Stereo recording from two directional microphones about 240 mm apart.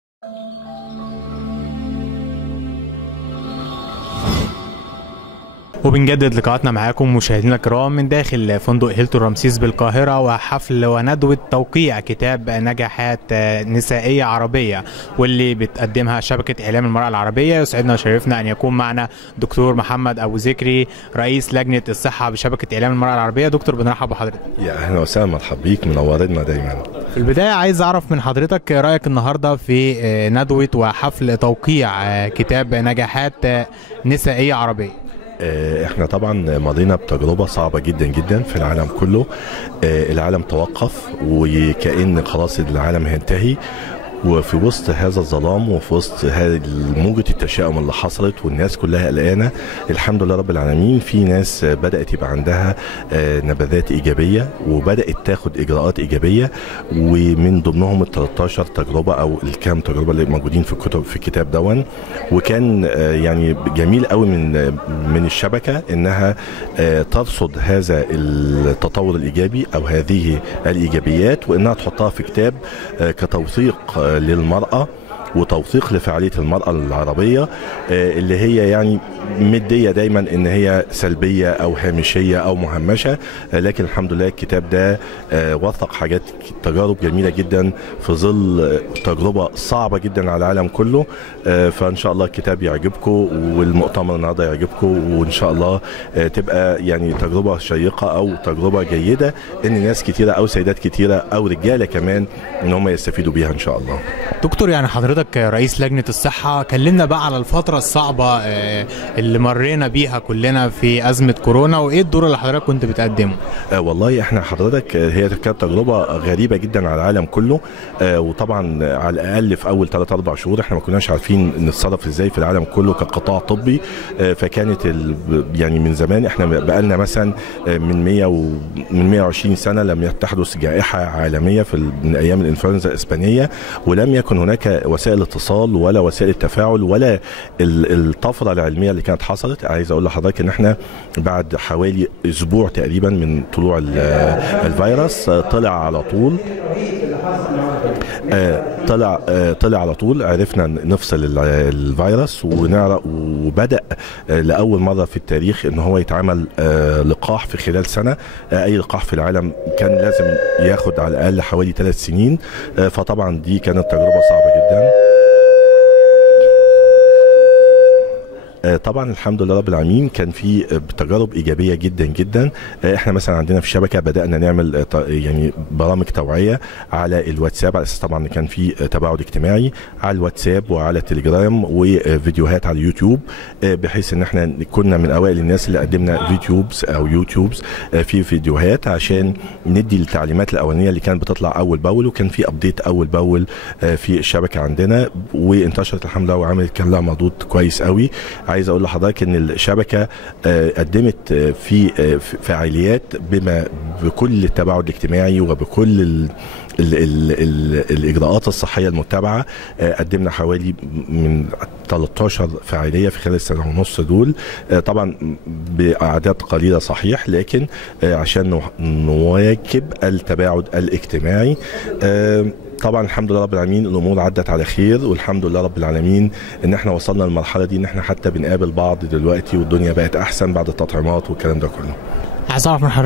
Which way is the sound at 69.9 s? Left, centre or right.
Centre.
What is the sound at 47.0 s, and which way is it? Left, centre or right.
Speech, centre.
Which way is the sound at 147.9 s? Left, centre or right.
Centre.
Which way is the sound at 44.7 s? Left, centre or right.
Centre.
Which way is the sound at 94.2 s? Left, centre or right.
Centre.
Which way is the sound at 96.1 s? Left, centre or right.
Centre.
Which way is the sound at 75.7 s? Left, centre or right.
Centre.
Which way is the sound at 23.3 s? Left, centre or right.
Centre.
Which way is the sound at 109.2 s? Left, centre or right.
Centre.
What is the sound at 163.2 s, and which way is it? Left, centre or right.
Speech, centre.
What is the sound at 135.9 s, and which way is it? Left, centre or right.
Speech, centre.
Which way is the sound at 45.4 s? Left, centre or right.
Left.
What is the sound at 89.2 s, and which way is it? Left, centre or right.
A man's voice, left.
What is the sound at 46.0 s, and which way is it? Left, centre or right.
Speech, centre.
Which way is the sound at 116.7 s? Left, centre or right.
Centre.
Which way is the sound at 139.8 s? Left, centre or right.
Centre.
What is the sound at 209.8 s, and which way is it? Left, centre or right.
Speech, centre.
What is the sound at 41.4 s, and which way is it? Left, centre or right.
Speech, centre.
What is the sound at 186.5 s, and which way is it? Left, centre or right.
Speech, centre.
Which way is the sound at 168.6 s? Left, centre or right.
Centre.